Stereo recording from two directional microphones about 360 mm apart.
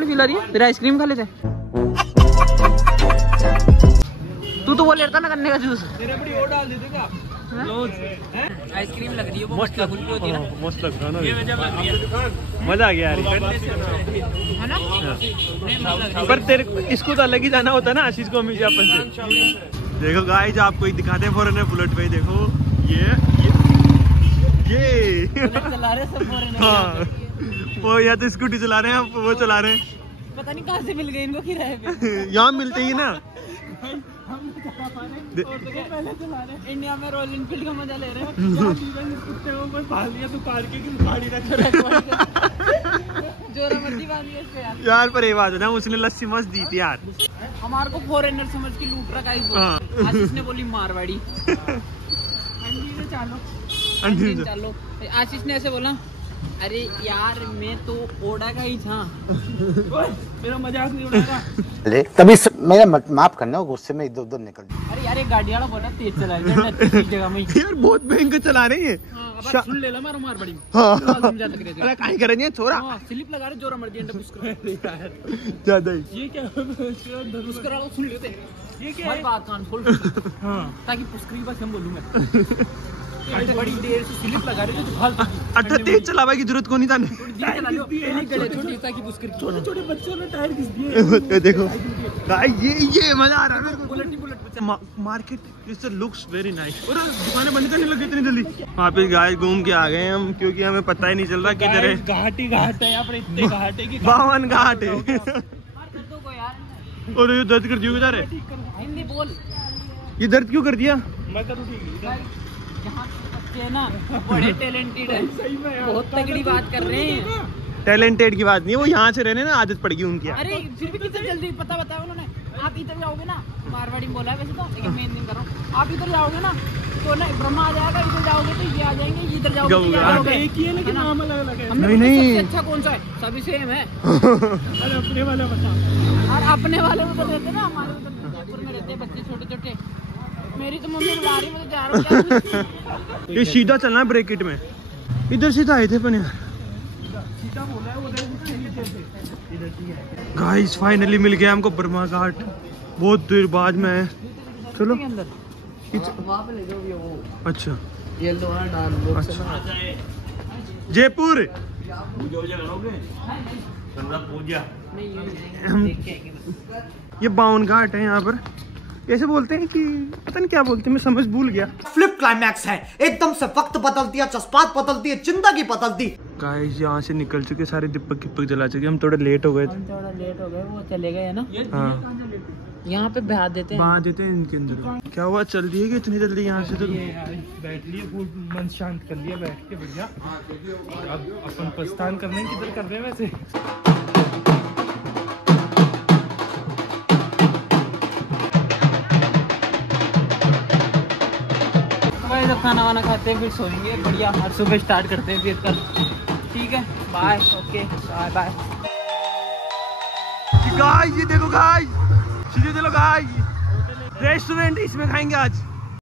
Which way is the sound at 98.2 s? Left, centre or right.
Centre.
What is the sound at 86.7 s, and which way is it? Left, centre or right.
Speech, centre.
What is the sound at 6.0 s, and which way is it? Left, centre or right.
Speech, left.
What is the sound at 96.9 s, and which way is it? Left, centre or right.
Speech, right.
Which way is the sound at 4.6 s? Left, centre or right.
Centre.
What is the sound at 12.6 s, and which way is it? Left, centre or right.
Speech, centre.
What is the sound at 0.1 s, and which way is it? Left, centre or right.
Speech, centre.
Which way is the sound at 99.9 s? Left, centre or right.
Centre.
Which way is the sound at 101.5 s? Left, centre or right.
Left.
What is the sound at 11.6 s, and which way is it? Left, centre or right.
Speech, centre.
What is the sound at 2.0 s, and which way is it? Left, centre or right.
Music, centre.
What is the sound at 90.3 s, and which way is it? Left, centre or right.
A man's voice, centre.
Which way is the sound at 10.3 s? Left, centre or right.
Centre.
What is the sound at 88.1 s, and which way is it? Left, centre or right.
A man's voice, centre.